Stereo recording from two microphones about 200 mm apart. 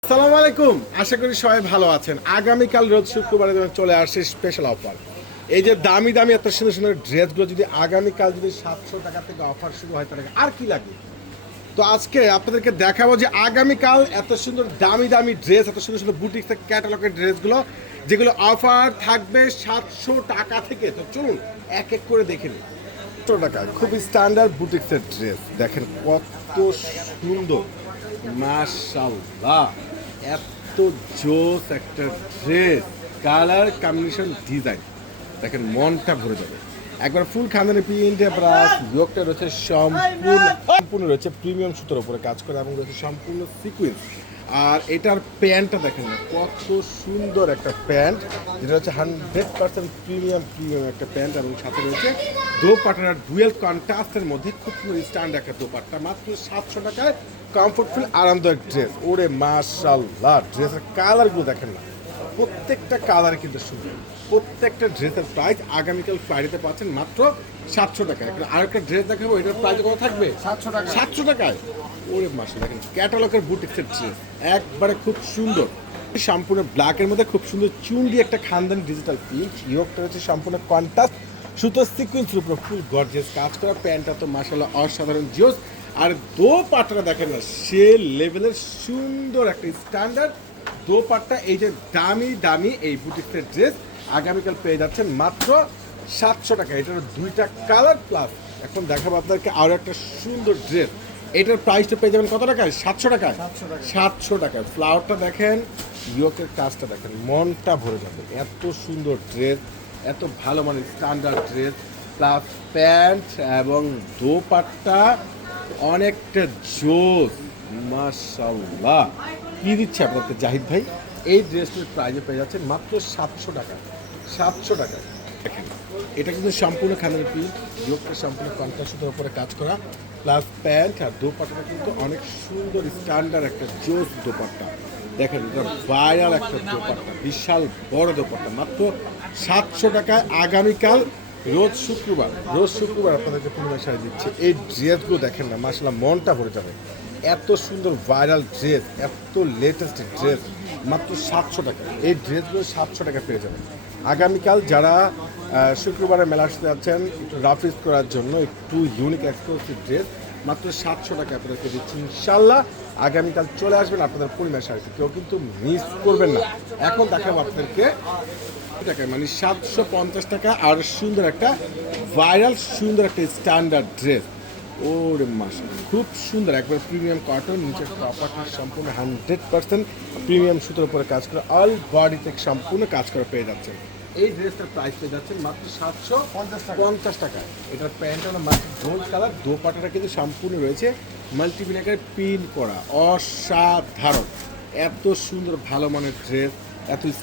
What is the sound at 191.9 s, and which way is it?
Speech, 55° left (ahead or behind).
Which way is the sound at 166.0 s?
50° left (ahead or behind).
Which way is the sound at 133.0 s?
50° left (ahead or behind).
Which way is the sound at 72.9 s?
45° left (ahead or behind).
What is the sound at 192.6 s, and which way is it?
Speech, 40° left (ahead or behind).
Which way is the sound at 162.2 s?
50° left (ahead or behind).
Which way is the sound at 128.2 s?
50° left (ahead or behind).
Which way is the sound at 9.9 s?
55° left (ahead or behind).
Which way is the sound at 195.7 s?
50° left (ahead or behind).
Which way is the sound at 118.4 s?
50° left (ahead or behind).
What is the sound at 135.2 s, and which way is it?
A man's voice, 35° left (ahead or behind).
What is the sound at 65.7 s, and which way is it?
Speech, 45° left (ahead or behind).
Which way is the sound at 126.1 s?
40° left (ahead or behind).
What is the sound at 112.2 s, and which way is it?
Speech, 55° left (ahead or behind).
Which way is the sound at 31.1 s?
45° left (ahead or behind).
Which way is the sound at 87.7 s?
40° left (ahead or behind).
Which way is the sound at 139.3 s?
45° left (ahead or behind).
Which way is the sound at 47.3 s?
45° left (ahead or behind).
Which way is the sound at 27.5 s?
50° left (ahead or behind).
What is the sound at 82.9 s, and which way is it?
Speech, 50° left (ahead or behind).